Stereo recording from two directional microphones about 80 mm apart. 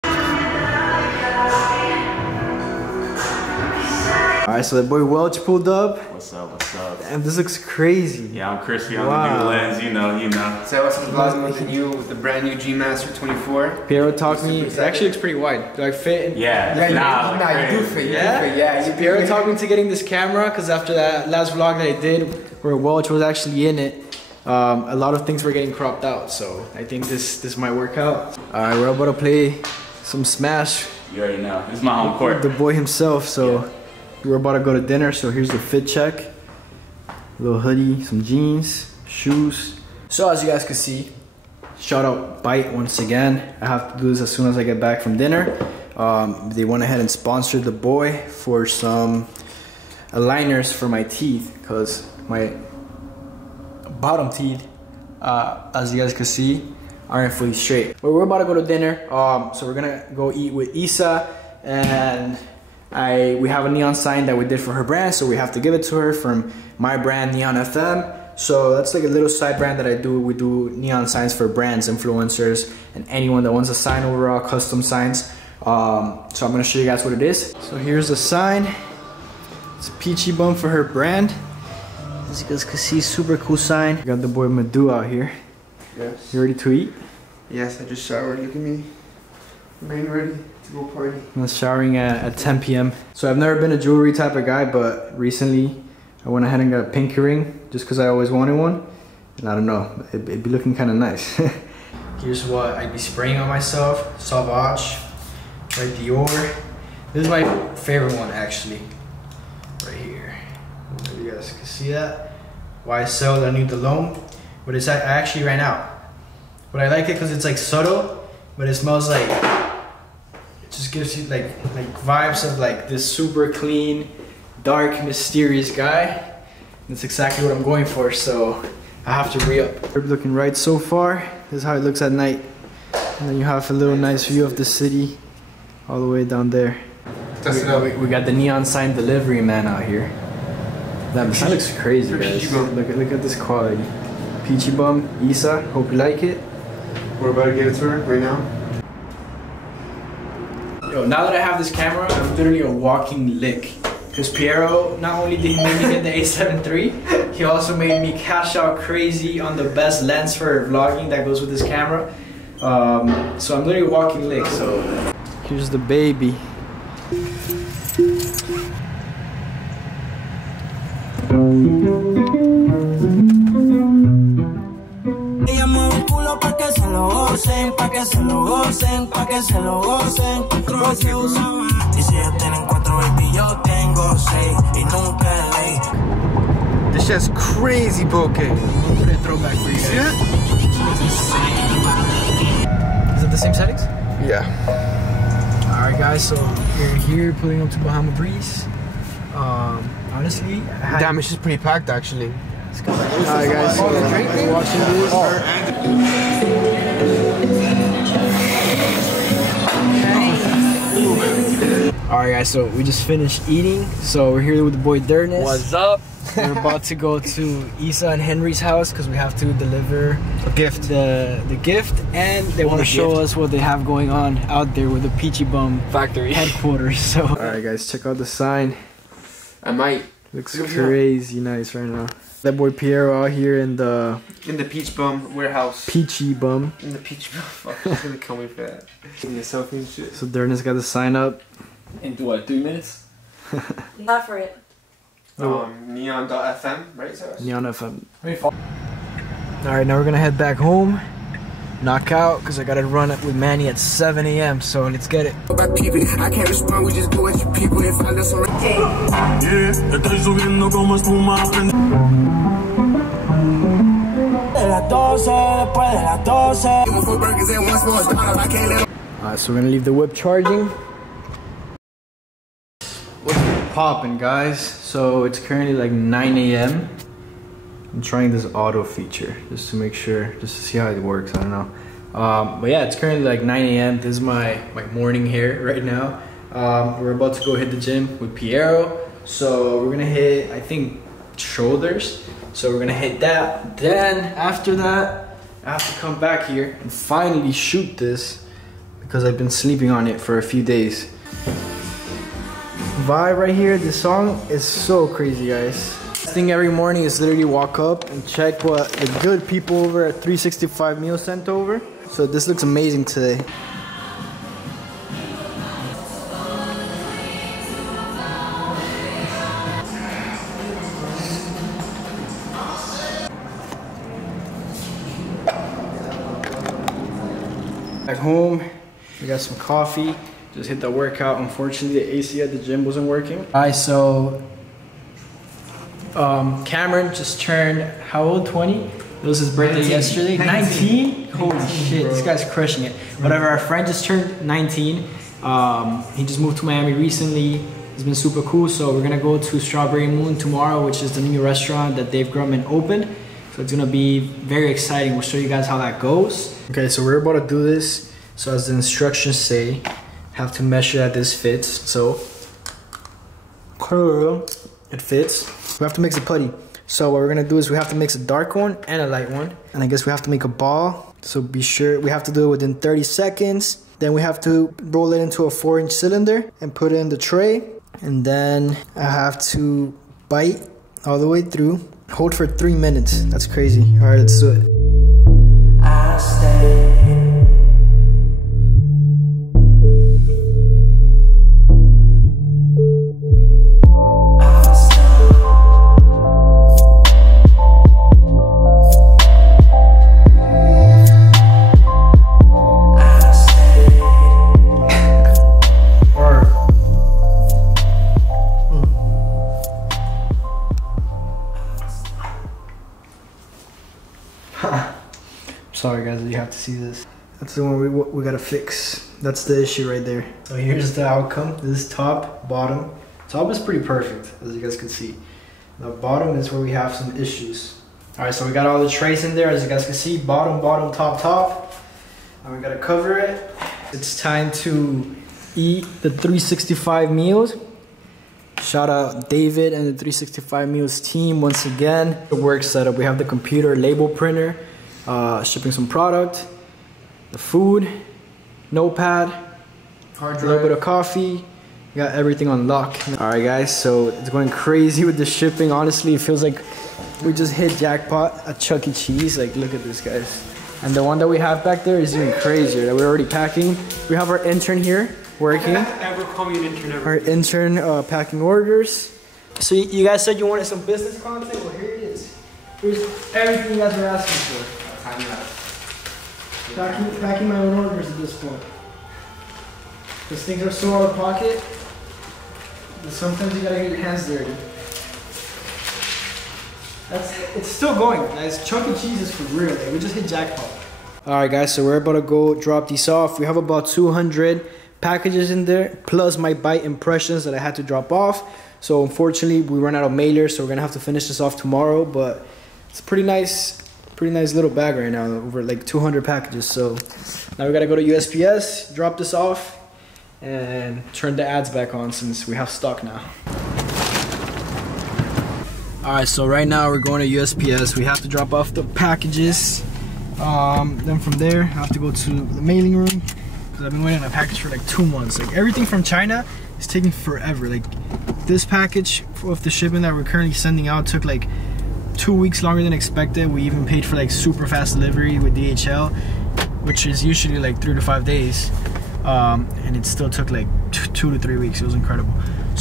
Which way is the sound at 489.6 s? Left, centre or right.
Centre.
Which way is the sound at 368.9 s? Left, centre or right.
Centre.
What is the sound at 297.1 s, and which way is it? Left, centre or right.
Speech, centre.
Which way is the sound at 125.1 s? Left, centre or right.
Centre.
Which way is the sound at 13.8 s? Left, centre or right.
Centre.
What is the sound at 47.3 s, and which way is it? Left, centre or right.
Speech, right.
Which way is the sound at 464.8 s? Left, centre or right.
Centre.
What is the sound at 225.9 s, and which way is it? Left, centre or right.
Speech, centre.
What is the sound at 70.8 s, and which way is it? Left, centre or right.
Speech, right.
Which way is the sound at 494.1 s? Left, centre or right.
Centre.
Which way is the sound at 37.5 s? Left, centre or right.
Right.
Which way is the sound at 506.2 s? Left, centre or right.
Right.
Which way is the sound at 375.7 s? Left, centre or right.
Right.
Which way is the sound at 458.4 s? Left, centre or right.
Centre.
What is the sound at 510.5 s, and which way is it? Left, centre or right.
Speech, centre.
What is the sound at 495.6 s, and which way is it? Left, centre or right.
Speech, right.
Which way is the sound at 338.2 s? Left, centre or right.
Centre.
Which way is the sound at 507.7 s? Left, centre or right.
Centre.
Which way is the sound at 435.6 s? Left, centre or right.
Right.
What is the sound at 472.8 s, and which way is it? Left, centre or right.
Speech, centre.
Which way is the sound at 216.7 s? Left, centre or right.
Centre.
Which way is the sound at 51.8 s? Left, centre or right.
Right.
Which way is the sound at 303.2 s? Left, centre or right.
Centre.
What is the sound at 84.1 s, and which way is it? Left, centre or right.
Speech, centre.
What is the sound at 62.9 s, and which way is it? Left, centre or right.
Speech, right.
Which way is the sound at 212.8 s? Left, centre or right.
Left.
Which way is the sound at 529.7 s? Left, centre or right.
Centre.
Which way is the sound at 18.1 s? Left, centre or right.
Centre.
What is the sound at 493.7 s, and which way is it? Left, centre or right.
A man's voice, centre.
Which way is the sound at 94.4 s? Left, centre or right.
Centre.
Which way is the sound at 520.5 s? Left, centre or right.
Centre.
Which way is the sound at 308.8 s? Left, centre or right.
Centre.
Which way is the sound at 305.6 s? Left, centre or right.
Centre.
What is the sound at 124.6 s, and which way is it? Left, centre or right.
A man's voice, left.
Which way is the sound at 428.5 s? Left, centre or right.
Centre.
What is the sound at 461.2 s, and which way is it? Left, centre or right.
Speech, centre.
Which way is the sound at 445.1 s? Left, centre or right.
Right.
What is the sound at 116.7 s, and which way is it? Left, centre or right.
Speech, centre.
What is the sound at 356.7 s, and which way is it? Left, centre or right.
Speech, centre.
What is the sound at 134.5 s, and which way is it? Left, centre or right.
A man's voice, centre.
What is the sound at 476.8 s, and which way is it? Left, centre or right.
A man's voice, centre.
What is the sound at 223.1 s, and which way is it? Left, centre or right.
Speech, left.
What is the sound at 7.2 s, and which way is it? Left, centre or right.
Speech, centre.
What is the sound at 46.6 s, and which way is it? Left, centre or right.
Speech, right.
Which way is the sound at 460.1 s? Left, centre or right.
Centre.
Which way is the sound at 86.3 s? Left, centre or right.
Centre.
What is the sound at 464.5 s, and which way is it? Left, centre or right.
Speech, right.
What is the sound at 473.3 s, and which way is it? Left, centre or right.
A man's voice, centre.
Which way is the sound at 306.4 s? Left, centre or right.
Centre.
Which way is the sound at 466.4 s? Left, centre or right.
Centre.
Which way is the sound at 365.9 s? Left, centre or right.
Right.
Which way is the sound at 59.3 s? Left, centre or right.
Right.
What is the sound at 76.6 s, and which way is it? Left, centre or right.
Speech, right.